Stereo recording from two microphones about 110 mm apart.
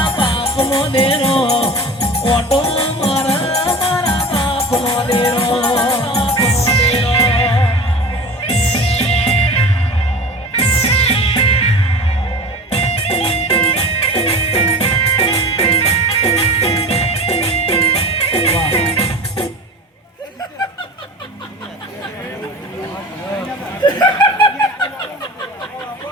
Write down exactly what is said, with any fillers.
બાપનો દેરો ઓટો મારા મારા બાપનો દેરો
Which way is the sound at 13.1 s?
65° left (ahead or behind).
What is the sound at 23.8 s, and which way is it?
Snicker, 45° left (ahead or behind).